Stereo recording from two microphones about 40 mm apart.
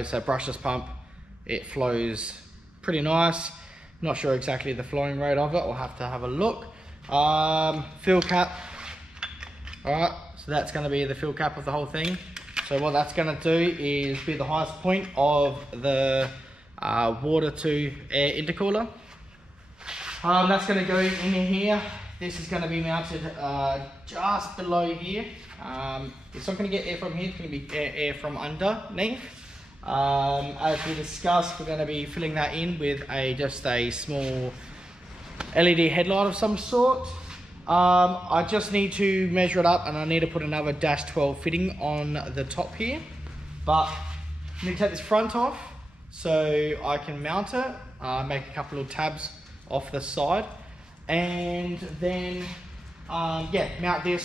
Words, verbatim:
So brushless pump, it flows pretty nice. Not sure exactly the flowing rate of it, we'll have to have a look. Um, fill cap, all right, so that's going to be the fill cap of the whole thing. So what that's going to do is be the highest point of the uh, water to air intercooler. Um, that's going to go in here. This is going to be mounted uh, just below here. Um, it's not going to get air from here, it's going to be air, air from underneath. Um, as we discussed, we're going to be filling that in with a just a small L E D headlight of some sort. Um, I just need to measure it up and I need to put another dash twelve fitting on the top here. But I need to take this front off so I can mount it, uh, make a couple of tabs off the side, and then um, yeah, mount this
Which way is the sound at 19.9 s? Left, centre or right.
Right.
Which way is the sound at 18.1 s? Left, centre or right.
Right.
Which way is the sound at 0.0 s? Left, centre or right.
Right.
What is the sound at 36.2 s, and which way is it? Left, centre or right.
Speech, right.